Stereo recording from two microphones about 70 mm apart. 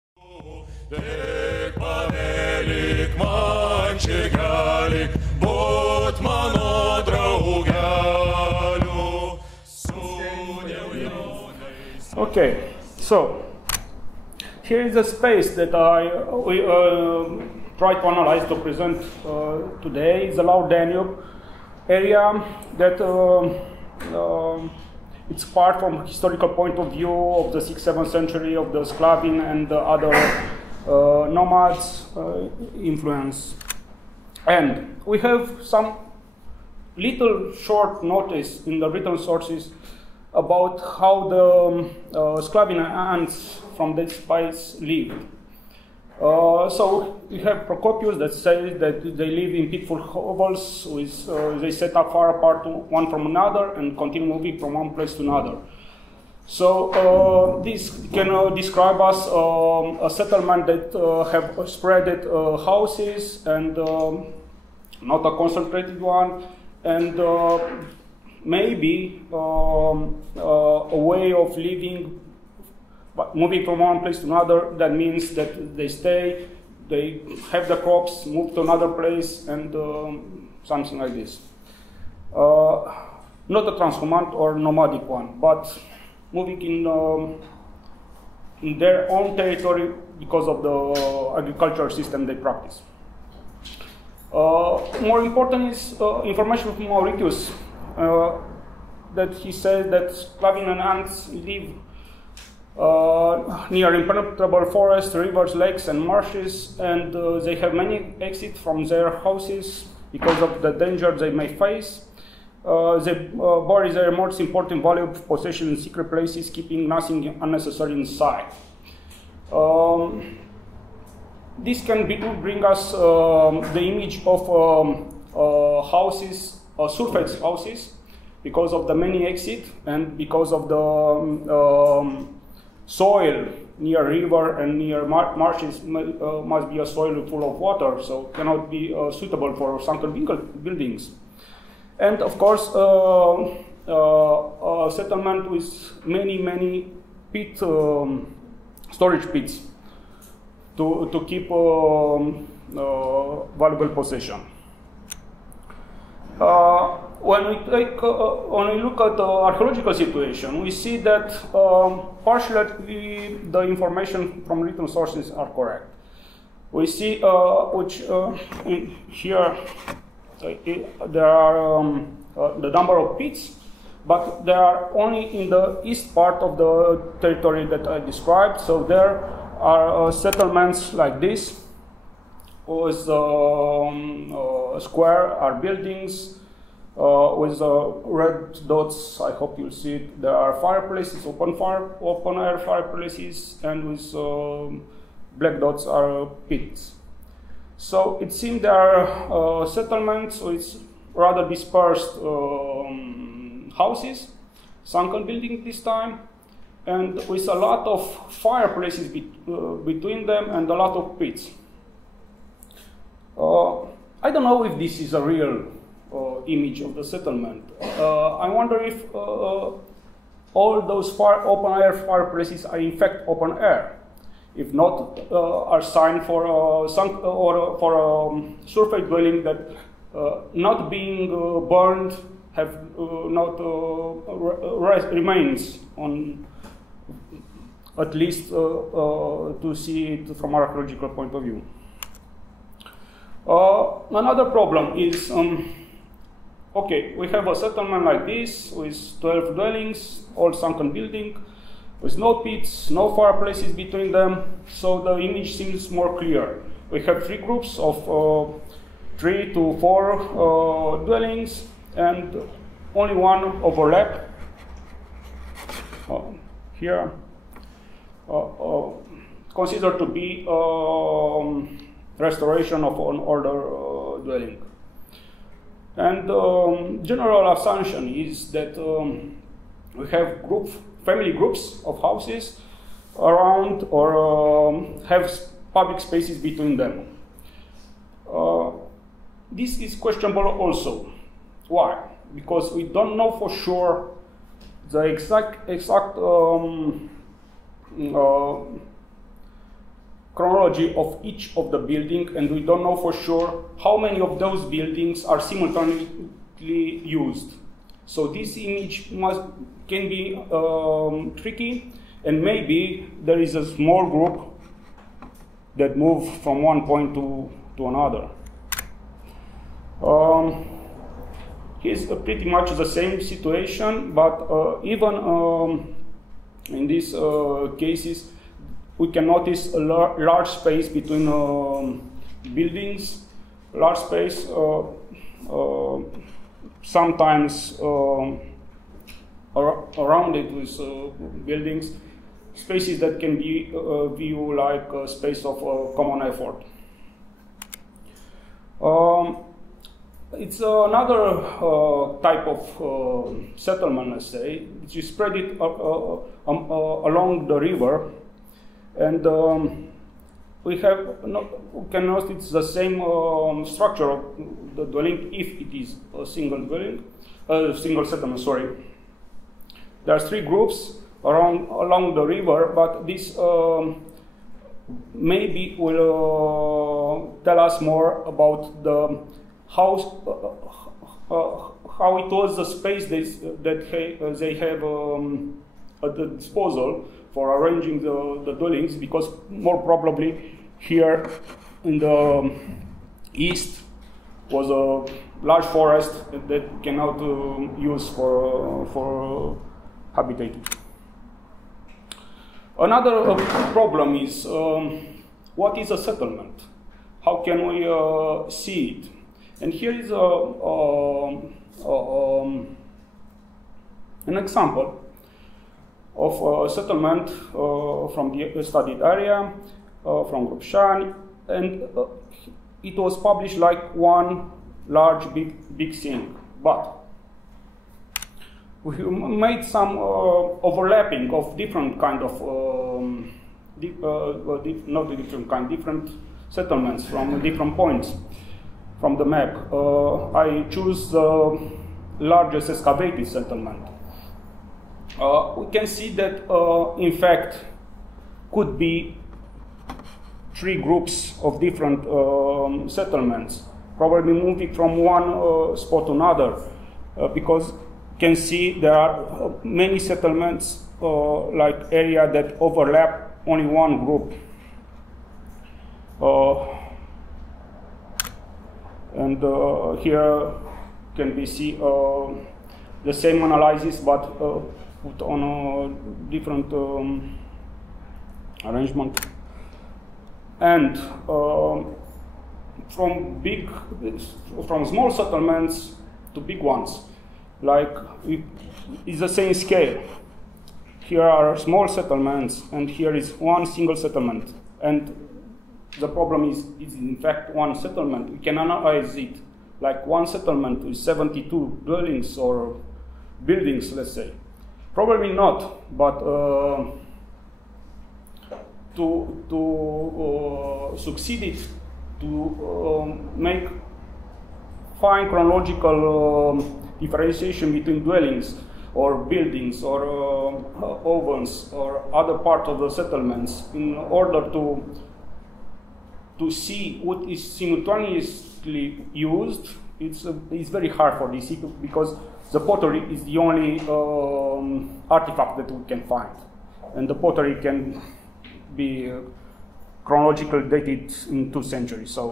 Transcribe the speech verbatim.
Tik pavēlik man čigālik, būt mano draugāļu, suņev jaunais. Okay, so here is the space that I we, uh, try to analyze to present uh, today. It's the Lower Danube area that uh, uh, it's part from a historical point of view of the sixth, seventh century of the Sclavin and the other uh, nomads uh, influence. And we have some little short notice in the written sources about how the uh, Sclavin ants from this place lived. Uh, so we have Procopius that says that they live in peaceful hovels, with, uh, they set up far apart one from another and continue moving from one place to another. So uh, this can uh, describe us um, a settlement that uh, have spreaded uh, houses and um, not a concentrated one, and uh, maybe um, uh, a way of living, but moving from one place to another. That means that they stay, they have the crops, move to another place, and um, something like this. Uh, not a transhumant or nomadic one, but moving in, um, in their own territory because of the uh, agricultural system they practice. Uh, more important is uh, information from Mauritius, uh, that he says that Sclavin ants live uh, near impenetrable forests, rivers, lakes, and marshes, and uh, they have many exits from their houses because of the danger they may face. Uh, they uh, bury their most important valuable possessions in secret places, keeping nothing unnecessary inside. Um, this can be, bring us um, the image of um, uh, houses, uh, surface houses, because of the many exits and because of the um, soil near river and near mar marshes uh, must be a soil full of water, so cannot be uh, suitable for sunken buildings. And of course, uh, uh, a settlement with many, many pit um, storage pits to, to keep um, uh, valuable possession. Uh, when we take, uh, when we look at the archaeological situation, we see that um, partially the information from written sources are correct. We see, uh, which uh, in here. Uh, it, there are um, uh, the number of pits, but they are only in the east part of the territory that I described. So there are uh, settlements like this, with um, uh, square are buildings uh, with uh, red dots. I hope you'll see it. There are fireplaces, open fire, open air fireplaces, and with um, black dots are pits. So it seems there are uh, settlements with rather dispersed um, houses, sunken buildings this time, and with a lot of fireplaces be uh, between them and a lot of pits. Uh, I don't know if this is a real uh, image of the settlement. Uh, I wonder if uh, all those fire open air fireplaces are in fact open air. If not, uh, are signed for a sunk or for a um, surface dwelling that, uh, not being uh, burned, have uh, not uh, remains on, at least uh, uh, to see it from an archaeological point of view. Uh, another problem is, um, okay, we have a settlement like this with twelve dwellings, all sunken building, with no pits, no fireplaces between them, so the image seems more clear. We have three groups of uh, three to four uh, dwellings, and only one overlap. Uh, here, uh, uh, considered to be um, restoration of an older uh, dwelling. And um, general assumption is that um, we have group family groups of houses around or um, have public spaces between them. Uh, this is questionable also. Why? Because we don't know for sure the exact exact um, uh, chronology of each of the building, and we don't know for sure how many of those buildings are simultaneously used. So this image must, can be um, tricky, and maybe there is a small group that move from one point to, to another. Um, here's uh, pretty much the same situation, but uh, even um, in these uh, cases, we can notice a lar large space between um, buildings, large space, uh, uh, sometimes uh, ar around it with uh, buildings, spaces that can be uh, viewed like a space of uh, common effort. Um, it's another uh, type of uh, settlement, let's say, which is spread it uh, uh, um, uh, along the river, and um, we have no, we can notice the same um, structure of the dwelling if it is a single dwelling, a uh, single settlement. Sorry, there are three groups around along the river, but this um, maybe will uh, tell us more about the how uh, uh, how it was the space they, that ha they have um, at the disposal for arranging the, the dwellings, because more probably here in the east was a large forest that cannot uh, use for uh, for uh, habitating. Another uh, problem is um, what is a settlement? How can we uh, see it? And here is a, a, a, um, an example of a settlement uh, from the studied area, uh, from Grubșani, and uh, it was published like one large big big thing. But we made some uh, overlapping of different kind of um, di uh, di not different kind, different settlements from different points from the map. Uh, I choose the largest excavated settlement. Uh, we can see that, uh, in fact, could be three groups of different um, settlements, probably moving from one uh, spot to another, uh, because you can see there are uh, many settlements, uh, like area that overlap only one group. Uh, and uh, here can be see uh, the same analysis, but uh, put on a different um, arrangement. And uh, from big, from small settlements to big ones, like it's the same scale. Here are small settlements, and here is one single settlement. And the problem is, it's in fact one settlement. We can analyze it like one settlement with seventy-two dwellings or buildings, let's say. Probably not, but uh, to, to uh, succeed it, to uh, make fine chronological uh, differentiation between dwellings or buildings or uh, ovens or other parts of the settlements, in order to, to see what is simultaneously used, it's, uh, it's very hard for this, because the pottery is the only um, artifact that we can find. And the pottery can be uh, chronologically dated in two centuries. So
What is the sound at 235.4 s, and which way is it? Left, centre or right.
Speech, centre.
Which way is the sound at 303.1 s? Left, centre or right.
Centre.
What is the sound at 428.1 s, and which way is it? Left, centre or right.
Computer keyboard, left.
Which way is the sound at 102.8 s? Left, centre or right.
Centre.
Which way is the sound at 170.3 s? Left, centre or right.
Centre.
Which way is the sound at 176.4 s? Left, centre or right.
Centre.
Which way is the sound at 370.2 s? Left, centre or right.
Centre.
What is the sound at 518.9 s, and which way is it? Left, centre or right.
A man's voice, right.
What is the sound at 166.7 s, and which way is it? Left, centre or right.
A man's voice, centre.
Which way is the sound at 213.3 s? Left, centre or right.
Centre.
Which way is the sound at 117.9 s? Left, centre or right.
Centre.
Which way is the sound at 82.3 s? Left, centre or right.
Centre.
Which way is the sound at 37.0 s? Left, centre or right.
Right.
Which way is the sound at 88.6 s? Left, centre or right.
Right.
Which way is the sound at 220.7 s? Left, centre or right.
Centre.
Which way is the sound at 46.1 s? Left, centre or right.
Centre.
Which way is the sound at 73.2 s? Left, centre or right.
Centre.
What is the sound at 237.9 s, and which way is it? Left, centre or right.
A man's voice, centre.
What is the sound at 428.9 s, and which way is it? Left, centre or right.
A man's voice, centre.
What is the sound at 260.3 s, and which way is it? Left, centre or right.
Mantra, centre.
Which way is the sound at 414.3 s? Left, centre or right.
Centre.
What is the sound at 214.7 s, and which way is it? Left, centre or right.
Speech, centre.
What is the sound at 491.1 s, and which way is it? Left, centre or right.
A man's voice, centre.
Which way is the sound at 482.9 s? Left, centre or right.
Right.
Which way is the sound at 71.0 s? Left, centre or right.
Right.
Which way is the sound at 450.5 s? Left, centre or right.
Centre.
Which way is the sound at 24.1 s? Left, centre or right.
Centre.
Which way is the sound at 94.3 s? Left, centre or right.
Right.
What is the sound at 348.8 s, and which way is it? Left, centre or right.
Speech, centre.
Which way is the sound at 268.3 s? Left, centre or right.
Right.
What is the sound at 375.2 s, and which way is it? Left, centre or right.
A man's voice, right.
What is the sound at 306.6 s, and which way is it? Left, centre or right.
A man's voice, right.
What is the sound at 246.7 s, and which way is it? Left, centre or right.
A man's voice, right.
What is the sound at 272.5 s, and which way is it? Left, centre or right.
A man's voice, centre.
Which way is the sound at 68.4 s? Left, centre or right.
Right.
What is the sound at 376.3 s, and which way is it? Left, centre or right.
Mantra, centre.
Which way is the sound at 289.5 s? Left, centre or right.
Right.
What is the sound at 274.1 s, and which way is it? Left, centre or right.
A man's voice, centre.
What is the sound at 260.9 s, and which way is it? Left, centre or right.
A man's voice, centre.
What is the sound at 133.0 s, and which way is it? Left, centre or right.
A man's voice, centre.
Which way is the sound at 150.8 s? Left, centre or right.
Centre.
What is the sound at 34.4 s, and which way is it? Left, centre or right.
Speech, centre.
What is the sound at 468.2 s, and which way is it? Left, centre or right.
Camera, left.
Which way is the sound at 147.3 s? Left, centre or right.
Centre.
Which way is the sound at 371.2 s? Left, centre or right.
Right.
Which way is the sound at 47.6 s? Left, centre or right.
Centre.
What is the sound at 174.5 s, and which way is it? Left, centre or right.
A man's voice, centre.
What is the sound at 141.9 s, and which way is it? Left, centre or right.
A man's voice, centre.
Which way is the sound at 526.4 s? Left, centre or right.
Centre.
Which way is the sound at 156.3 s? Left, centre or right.
Right.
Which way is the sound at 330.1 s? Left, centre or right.
Centre.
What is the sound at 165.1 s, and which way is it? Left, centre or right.
Mantra, centre.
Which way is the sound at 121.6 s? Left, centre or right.
Right.